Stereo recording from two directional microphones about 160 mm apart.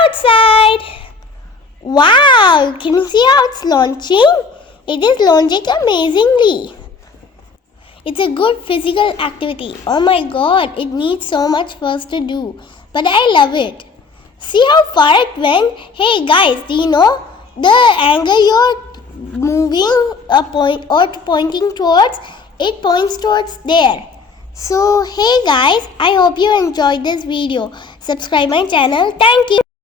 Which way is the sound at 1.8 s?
30° left (ahead or behind).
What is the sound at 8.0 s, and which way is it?
A woman's voice, 30° left (ahead or behind).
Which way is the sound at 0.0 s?
35° left (ahead or behind).